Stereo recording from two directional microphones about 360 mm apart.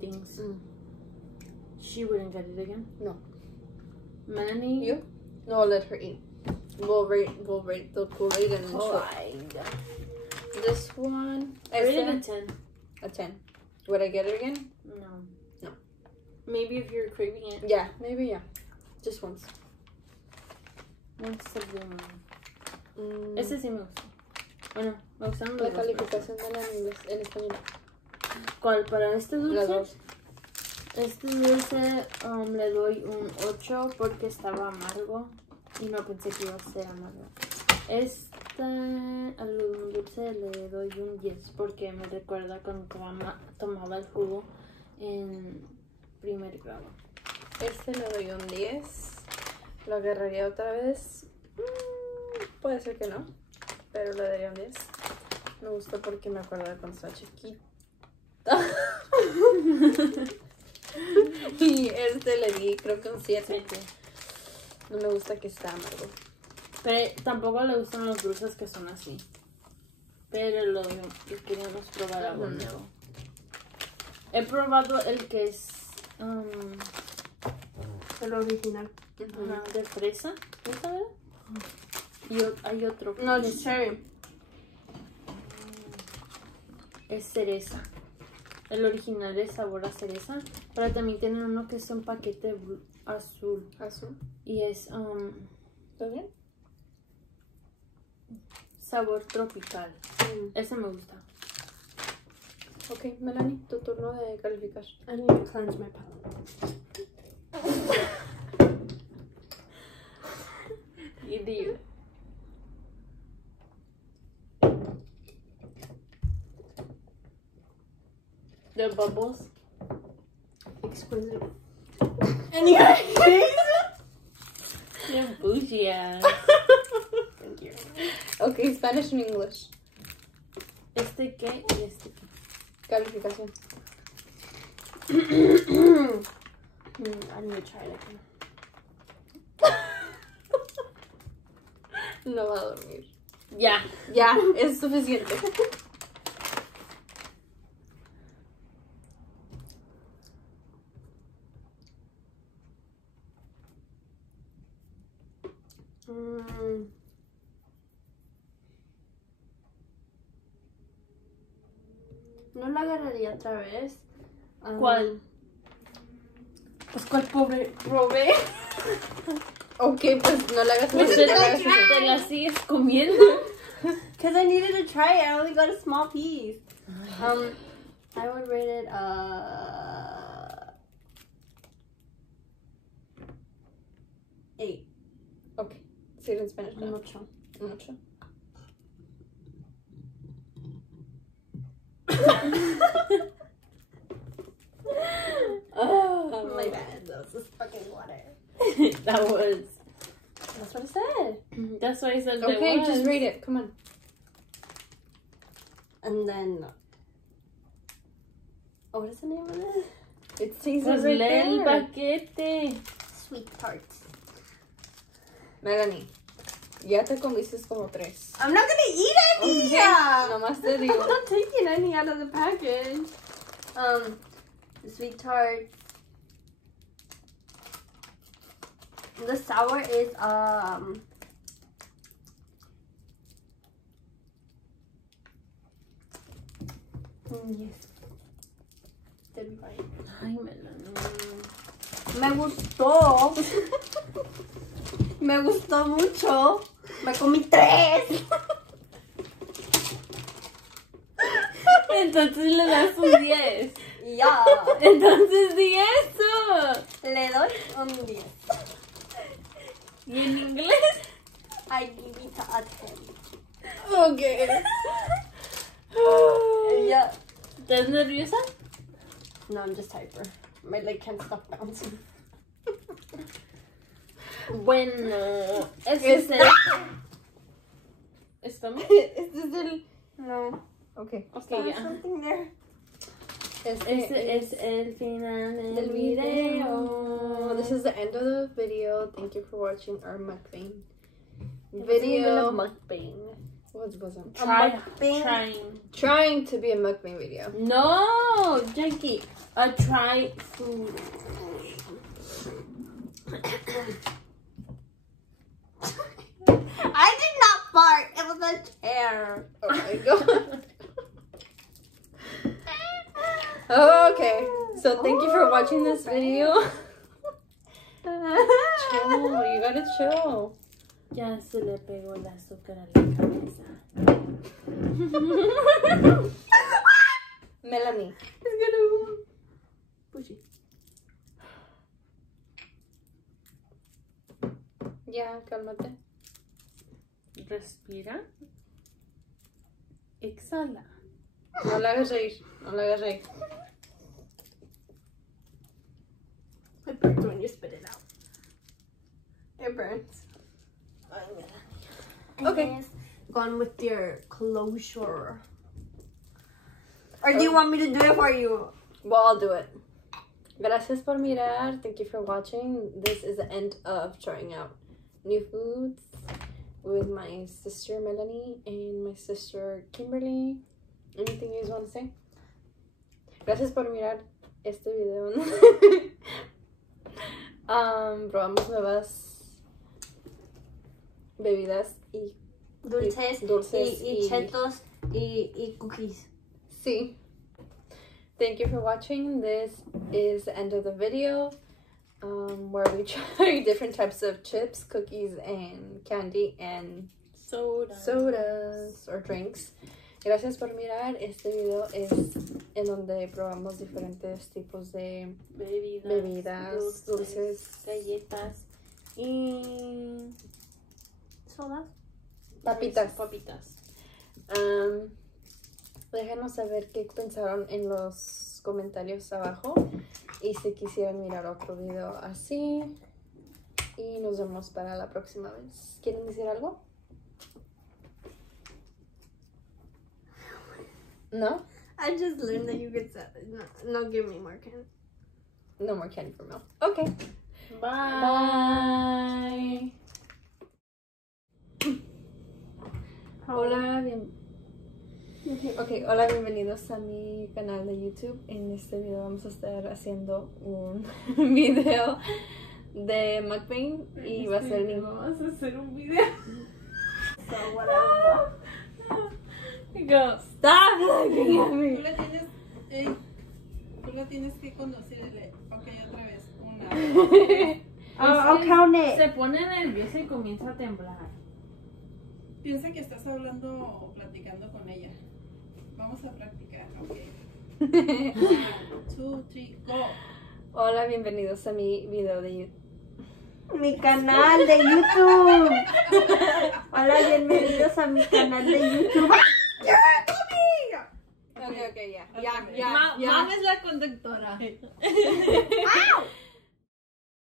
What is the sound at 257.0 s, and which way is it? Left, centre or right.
Speech, centre.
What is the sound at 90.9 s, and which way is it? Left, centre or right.
Speech, centre.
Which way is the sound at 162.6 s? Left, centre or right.
Centre.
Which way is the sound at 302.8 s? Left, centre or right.
Centre.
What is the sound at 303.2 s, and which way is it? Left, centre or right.
Speech, centre.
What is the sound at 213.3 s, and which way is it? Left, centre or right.
Speech, centre.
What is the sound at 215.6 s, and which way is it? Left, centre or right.
Speech, centre.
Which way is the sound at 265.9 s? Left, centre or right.
Centre.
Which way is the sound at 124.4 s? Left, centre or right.
Centre.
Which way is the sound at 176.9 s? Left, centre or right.
Centre.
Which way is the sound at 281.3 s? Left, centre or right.
Centre.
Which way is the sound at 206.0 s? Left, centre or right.
Centre.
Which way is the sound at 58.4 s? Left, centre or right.
Centre.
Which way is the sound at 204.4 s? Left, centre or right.
Centre.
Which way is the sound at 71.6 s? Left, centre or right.
Centre.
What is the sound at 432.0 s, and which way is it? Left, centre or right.
A woman's voice, centre.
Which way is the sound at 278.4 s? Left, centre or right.
Centre.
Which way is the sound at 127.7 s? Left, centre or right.
Centre.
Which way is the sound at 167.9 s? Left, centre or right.
Centre.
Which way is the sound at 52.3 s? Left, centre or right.
Centre.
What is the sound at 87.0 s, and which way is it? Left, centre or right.
Speech, centre.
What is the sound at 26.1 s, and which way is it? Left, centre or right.
Speech, centre.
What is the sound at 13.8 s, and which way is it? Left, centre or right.
A woman's voice, centre.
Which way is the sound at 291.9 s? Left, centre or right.
Centre.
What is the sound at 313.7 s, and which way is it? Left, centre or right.
A woman's voice, centre.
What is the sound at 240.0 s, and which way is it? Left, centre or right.
Speech, centre.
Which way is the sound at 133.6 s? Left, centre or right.
Centre.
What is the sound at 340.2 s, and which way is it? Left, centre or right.
A woman's voice, centre.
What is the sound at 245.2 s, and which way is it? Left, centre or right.
Speech, centre.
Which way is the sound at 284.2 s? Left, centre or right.
Centre.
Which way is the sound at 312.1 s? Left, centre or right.
Centre.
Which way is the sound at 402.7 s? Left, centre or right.
Centre.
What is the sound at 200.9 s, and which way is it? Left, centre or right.
Speech, centre.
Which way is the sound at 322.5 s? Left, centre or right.
Centre.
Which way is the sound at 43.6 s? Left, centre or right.
Centre.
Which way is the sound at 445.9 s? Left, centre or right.
Centre.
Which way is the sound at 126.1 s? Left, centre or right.
Centre.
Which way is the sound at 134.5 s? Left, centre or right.
Centre.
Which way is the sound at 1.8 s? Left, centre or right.
Centre.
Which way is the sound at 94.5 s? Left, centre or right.
Centre.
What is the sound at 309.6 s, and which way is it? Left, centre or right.
A woman's voice, centre.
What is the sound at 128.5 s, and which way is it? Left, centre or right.
Speech, centre.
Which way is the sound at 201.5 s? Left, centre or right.
Centre.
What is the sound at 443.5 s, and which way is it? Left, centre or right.
Speech, centre.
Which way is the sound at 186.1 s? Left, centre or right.
Centre.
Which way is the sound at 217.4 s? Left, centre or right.
Centre.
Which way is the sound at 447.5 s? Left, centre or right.
Centre.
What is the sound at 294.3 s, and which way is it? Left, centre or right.
A woman's voice, centre.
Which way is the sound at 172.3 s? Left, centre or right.
Centre.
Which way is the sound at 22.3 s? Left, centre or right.
Centre.